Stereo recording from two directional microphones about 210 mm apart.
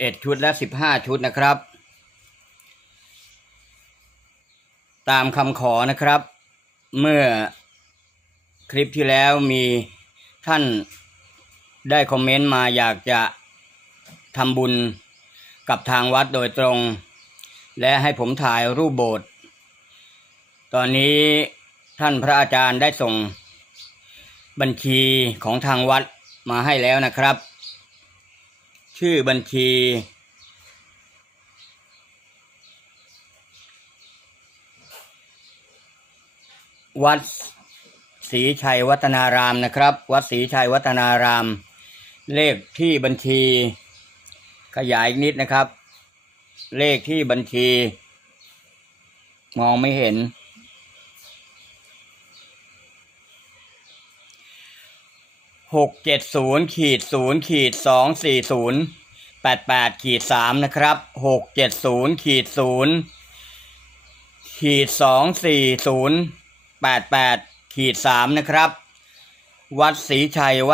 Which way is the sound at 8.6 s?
5° left (ahead or behind).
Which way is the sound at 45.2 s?
5° right (ahead or behind).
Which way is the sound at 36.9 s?
10° left (ahead or behind).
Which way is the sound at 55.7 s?
5° left (ahead or behind).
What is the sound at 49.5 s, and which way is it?
Speech, 25° right (ahead or behind).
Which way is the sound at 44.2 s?
5° right (ahead or behind).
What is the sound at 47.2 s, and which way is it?
Speech, 5° left (ahead or behind).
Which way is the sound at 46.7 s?
5° left (ahead or behind).